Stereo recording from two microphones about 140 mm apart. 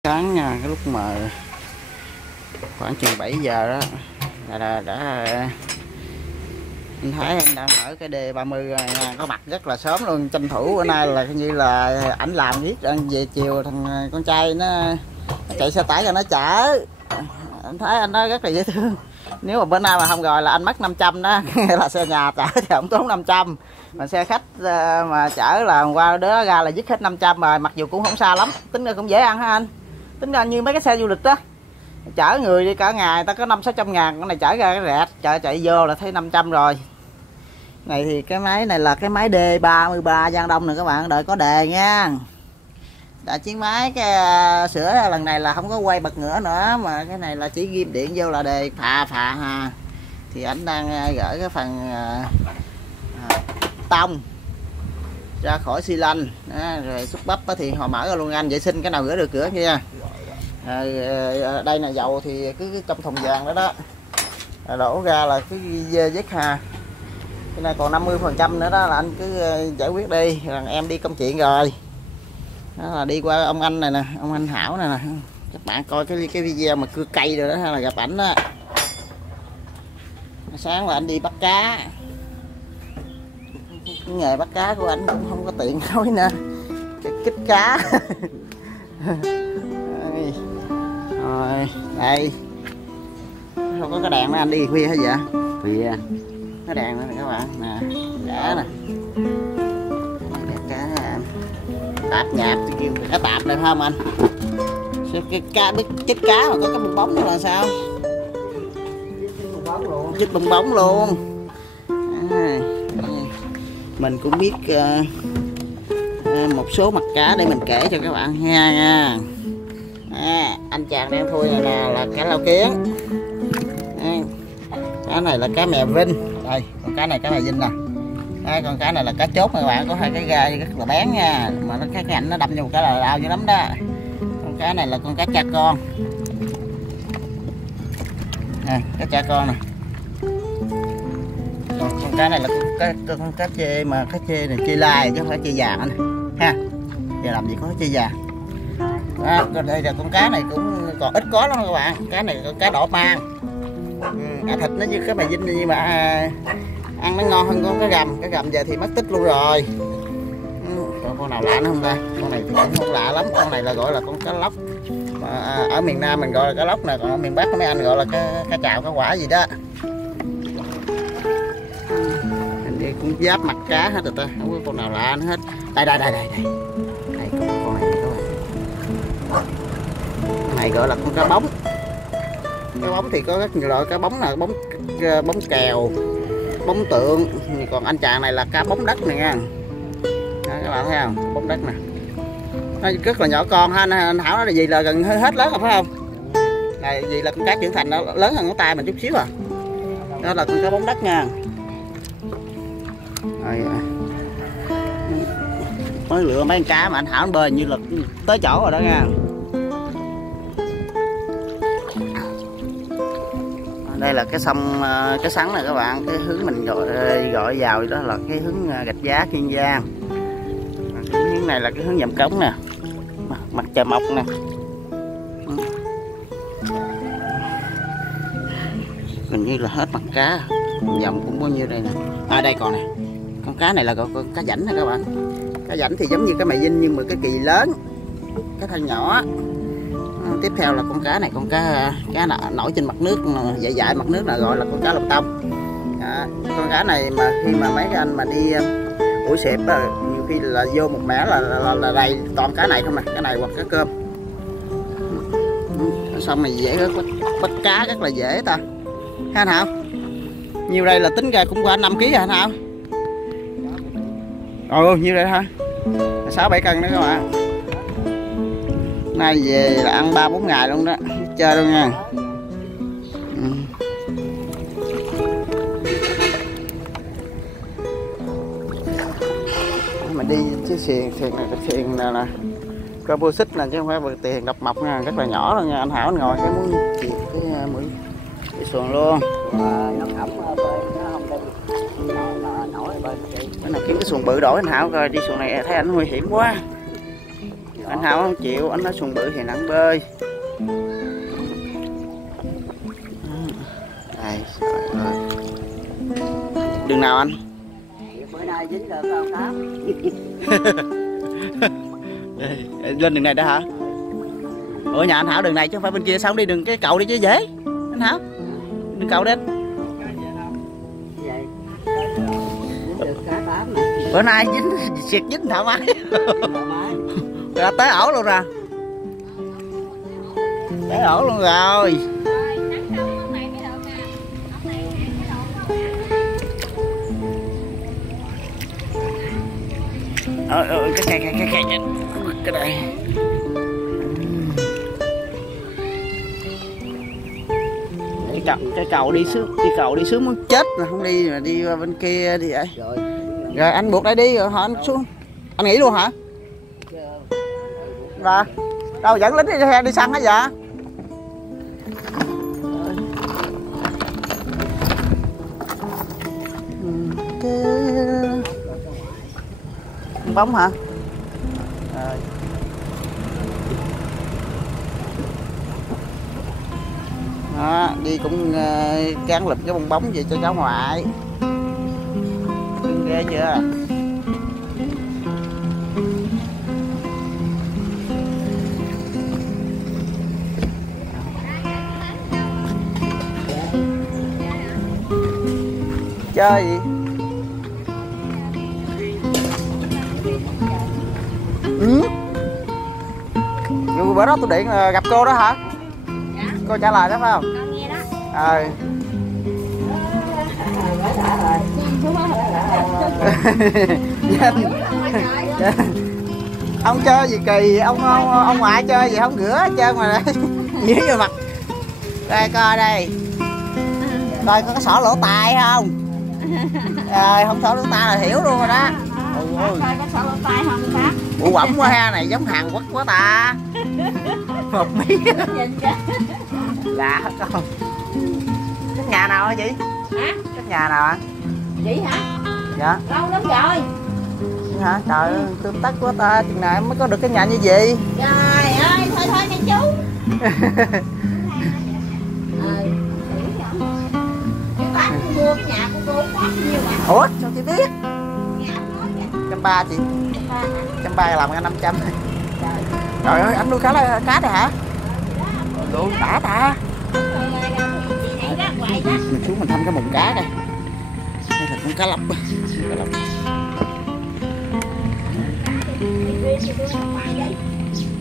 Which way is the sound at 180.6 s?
25° left (ahead or behind).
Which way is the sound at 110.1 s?
45° left (ahead or behind).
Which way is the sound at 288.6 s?
20° left (ahead or behind).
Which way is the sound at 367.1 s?
5° left (ahead or behind).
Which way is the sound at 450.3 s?
5° left (ahead or behind).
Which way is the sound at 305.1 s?
20° right (ahead or behind).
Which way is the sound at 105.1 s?
40° left (ahead or behind).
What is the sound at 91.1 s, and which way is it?
Speech, 30° left (ahead or behind).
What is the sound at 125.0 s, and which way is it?
Speech, 25° left (ahead or behind).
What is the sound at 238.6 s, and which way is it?
Speech, 20° left (ahead or behind).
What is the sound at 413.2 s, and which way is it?
Speech, 5° left (ahead or behind).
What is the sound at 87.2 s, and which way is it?
Speech, 20° left (ahead or behind).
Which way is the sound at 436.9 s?
10° right (ahead or behind).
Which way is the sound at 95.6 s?
30° left (ahead or behind).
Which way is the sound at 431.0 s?
45° right (ahead or behind).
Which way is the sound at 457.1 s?
10° left (ahead or behind).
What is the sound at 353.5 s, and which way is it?
Speech, 25° left (ahead or behind).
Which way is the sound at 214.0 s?
20° left (ahead or behind).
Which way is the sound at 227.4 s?
20° left (ahead or behind).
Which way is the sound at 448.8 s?
45° left (ahead or behind).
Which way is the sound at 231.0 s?
35° left (ahead or behind).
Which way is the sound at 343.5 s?
Centre (ahead or behind).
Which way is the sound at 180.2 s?
Centre (ahead or behind).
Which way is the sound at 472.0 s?
35° left (ahead or behind).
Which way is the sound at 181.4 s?
Centre (ahead or behind).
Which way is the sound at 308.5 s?
20° right (ahead or behind).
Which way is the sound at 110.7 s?
35° left (ahead or behind).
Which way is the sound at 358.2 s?
15° left (ahead or behind).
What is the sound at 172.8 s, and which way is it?
Speech, 20° left (ahead or behind).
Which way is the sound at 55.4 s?
5° right (ahead or behind).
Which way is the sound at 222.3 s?
30° left (ahead or behind).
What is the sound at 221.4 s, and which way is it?
Speech, 10° left (ahead or behind).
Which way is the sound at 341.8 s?
Centre (ahead or behind).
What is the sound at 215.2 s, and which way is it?
Speech, 25° left (ahead or behind).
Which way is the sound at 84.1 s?
30° left (ahead or behind).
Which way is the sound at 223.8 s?
Centre (ahead or behind).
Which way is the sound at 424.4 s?
20° left (ahead or behind).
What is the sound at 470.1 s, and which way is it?
Speech, 25° left (ahead or behind).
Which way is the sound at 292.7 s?
Centre (ahead or behind).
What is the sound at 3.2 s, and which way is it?
Speech, centre (ahead or behind).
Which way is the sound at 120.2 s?
25° left (ahead or behind).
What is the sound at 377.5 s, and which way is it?
Speech, 5° left (ahead or behind).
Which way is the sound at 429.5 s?
40° right (ahead or behind).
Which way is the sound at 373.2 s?
Centre (ahead or behind).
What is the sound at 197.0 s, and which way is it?
Speech, 10° left (ahead or behind).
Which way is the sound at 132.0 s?
20° left (ahead or behind).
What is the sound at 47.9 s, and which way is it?
Speech, 5° right (ahead or behind).